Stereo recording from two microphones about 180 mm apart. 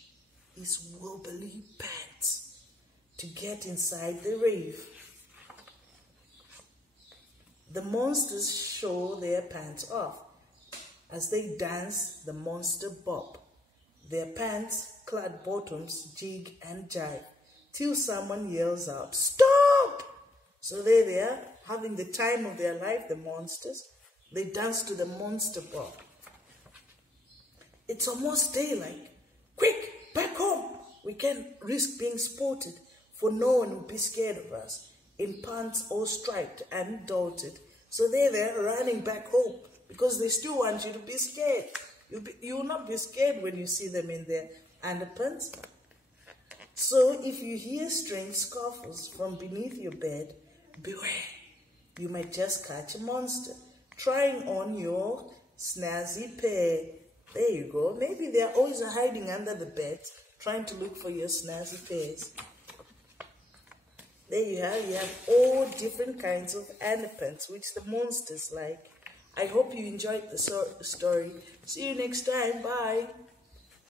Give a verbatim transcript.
his wobbly pants to get inside the rave. The monsters show their pants off. As they dance the monster bop, their pants-clad bottoms jig and jive, till someone yells out, "Stop!" So there they are, having the time of their life, the monsters. They dance to the monster bop. It's almost daylight. Quick, back home. We can't risk being spotted, for no one will be scared of us, in pants all striped and dotted. So there they're running back home, because they still want you to be scared. You'll, be, you will not be scared when you see them in their underpants. So if you hear strange scuffles from beneath your bed, beware. You might just catch a monster trying on your snazzy pair. There you go. Maybe they're always hiding under the bed, trying to look for your snazzy pairs. There you have, you have all different kinds of underpants, which the monsters like. I hope you enjoyed the story. See you next time. Bye.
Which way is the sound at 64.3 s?
15° right (ahead or behind).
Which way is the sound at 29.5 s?
15° right (ahead or behind).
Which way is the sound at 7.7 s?
20° right (ahead or behind).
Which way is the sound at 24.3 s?
15° right (ahead or behind).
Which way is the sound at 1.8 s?
15° right (ahead or behind).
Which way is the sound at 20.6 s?
15° right (ahead or behind).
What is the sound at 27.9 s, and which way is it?
Speech, 20° right (ahead or behind).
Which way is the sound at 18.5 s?
15° right (ahead or behind).